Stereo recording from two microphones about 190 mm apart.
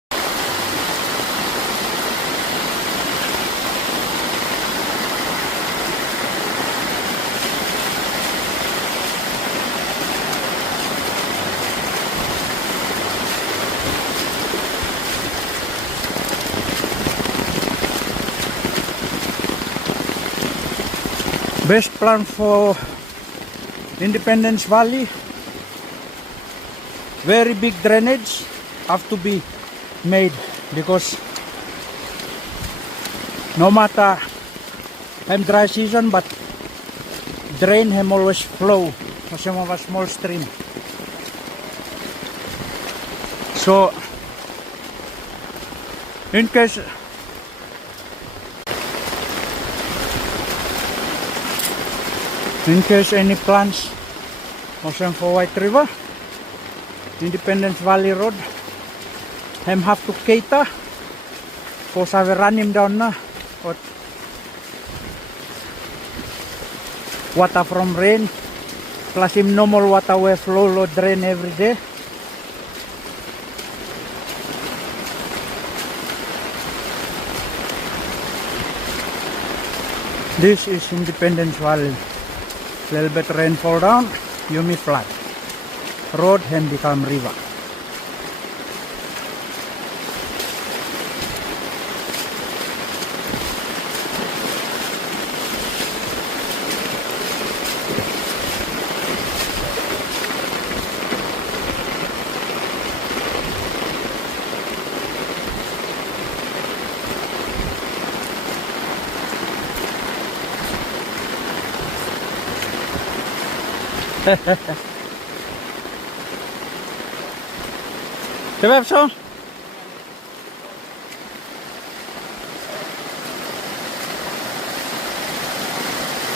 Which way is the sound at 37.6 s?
20° left (ahead or behind).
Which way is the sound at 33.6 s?
15° left (ahead or behind).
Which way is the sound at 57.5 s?
5° left (ahead or behind).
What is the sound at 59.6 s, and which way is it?
Speech, 5° left (ahead or behind).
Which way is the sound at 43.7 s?
Centre (ahead or behind).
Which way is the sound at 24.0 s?
15° left (ahead or behind).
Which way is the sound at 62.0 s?
10° left (ahead or behind).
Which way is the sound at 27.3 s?
15° left (ahead or behind).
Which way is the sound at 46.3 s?
10° left (ahead or behind).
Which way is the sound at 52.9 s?
10° left (ahead or behind).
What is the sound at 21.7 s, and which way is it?
Speech, 10° left (ahead or behind).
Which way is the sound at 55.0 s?
5° left (ahead or behind).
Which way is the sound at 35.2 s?
20° left (ahead or behind).